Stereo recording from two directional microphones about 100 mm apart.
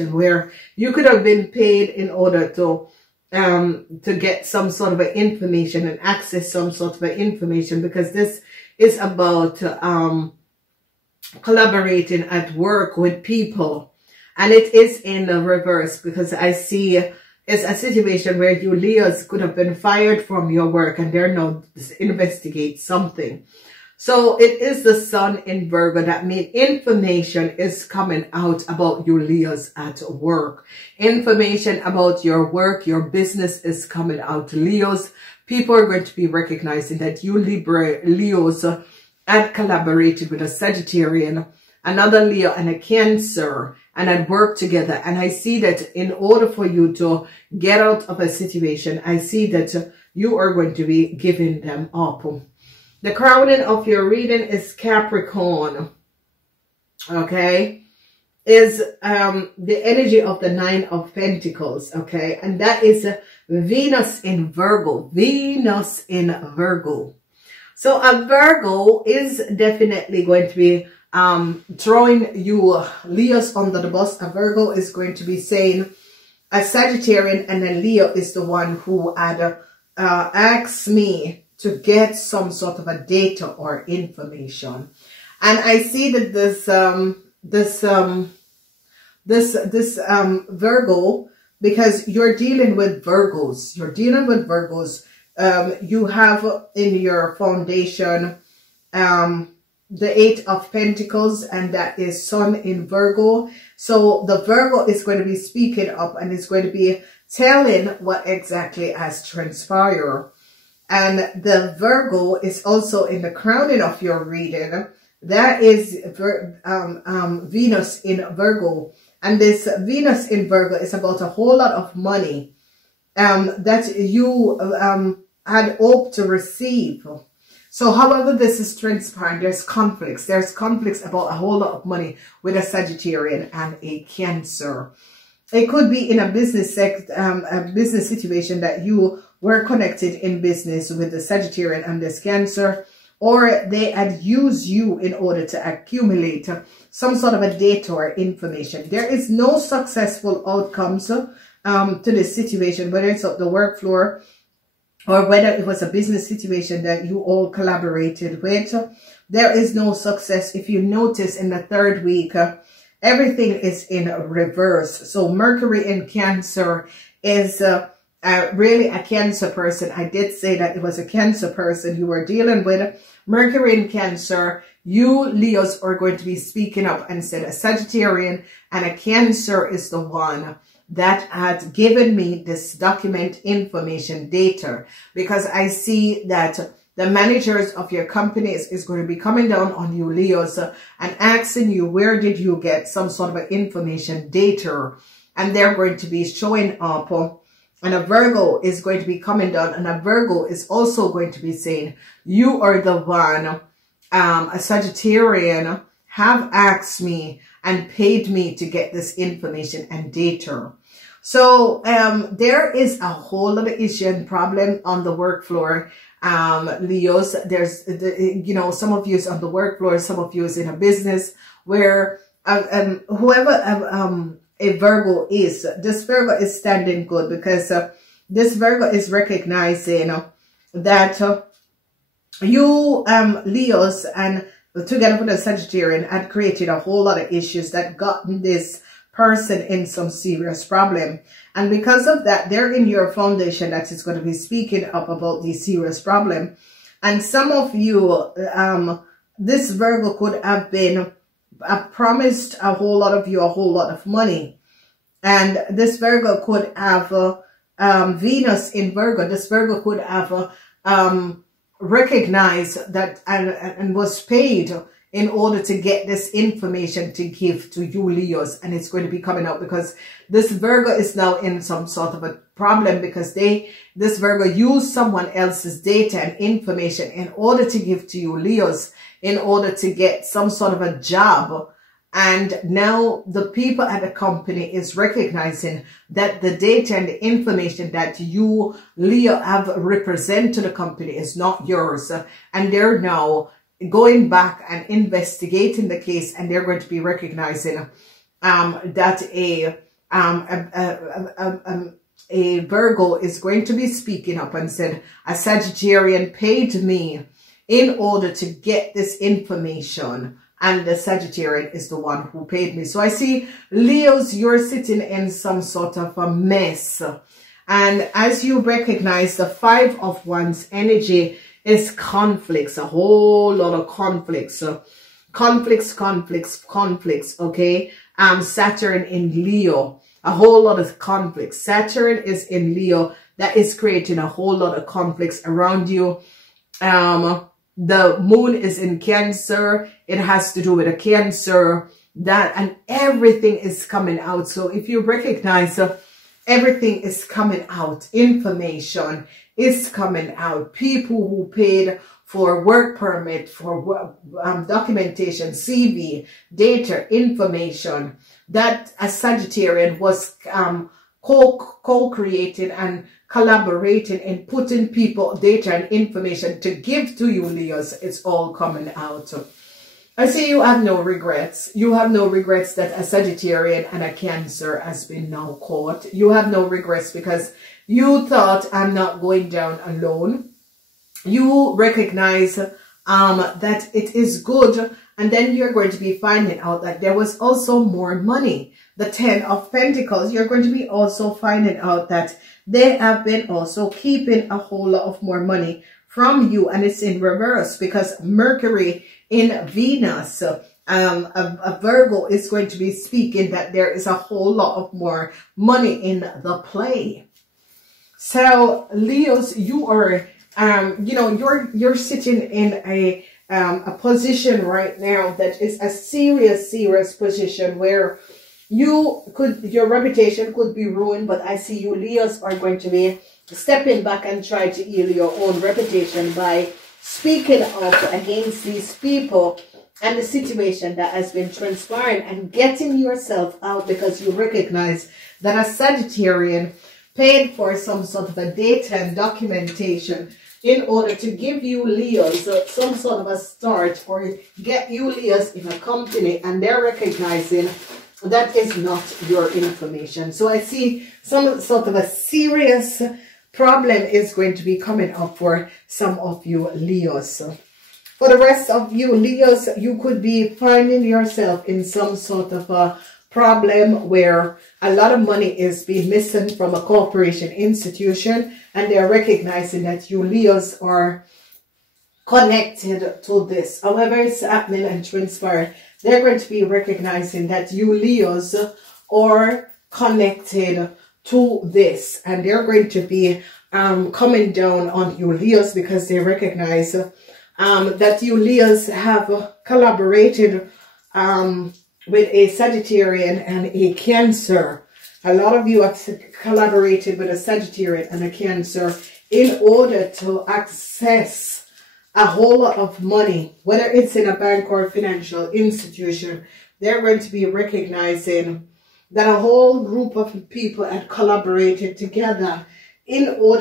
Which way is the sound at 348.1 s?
35° left (ahead or behind).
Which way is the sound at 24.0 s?
15° left (ahead or behind).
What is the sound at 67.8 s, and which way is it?
Speech, 20° left (ahead or behind).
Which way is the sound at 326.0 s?
20° left (ahead or behind).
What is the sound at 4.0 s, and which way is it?
Speech, 20° left (ahead or behind).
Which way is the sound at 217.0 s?
30° left (ahead or behind).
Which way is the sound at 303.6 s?
30° left (ahead or behind).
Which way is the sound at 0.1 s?
20° left (ahead or behind).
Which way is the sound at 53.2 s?
20° left (ahead or behind).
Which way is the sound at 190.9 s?
30° left (ahead or behind).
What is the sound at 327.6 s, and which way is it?
Speech, 25° left (ahead or behind).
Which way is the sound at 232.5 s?
25° left (ahead or behind).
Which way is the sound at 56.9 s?
20° left (ahead or behind).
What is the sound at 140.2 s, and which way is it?
Speech, 25° left (ahead or behind).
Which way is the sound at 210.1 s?
30° left (ahead or behind).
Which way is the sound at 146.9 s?
25° left (ahead or behind).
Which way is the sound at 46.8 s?
20° left (ahead or behind).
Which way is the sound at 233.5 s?
25° left (ahead or behind).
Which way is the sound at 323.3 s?
20° left (ahead or behind).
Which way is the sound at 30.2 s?
25° left (ahead or behind).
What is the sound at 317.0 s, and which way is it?
Speech, 20° left (ahead or behind).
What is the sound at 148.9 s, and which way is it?
Speech, 25° left (ahead or behind).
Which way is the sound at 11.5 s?
20° left (ahead or behind).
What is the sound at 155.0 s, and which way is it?
Speech, 25° left (ahead or behind).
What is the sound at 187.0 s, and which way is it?
Speech, 30° left (ahead or behind).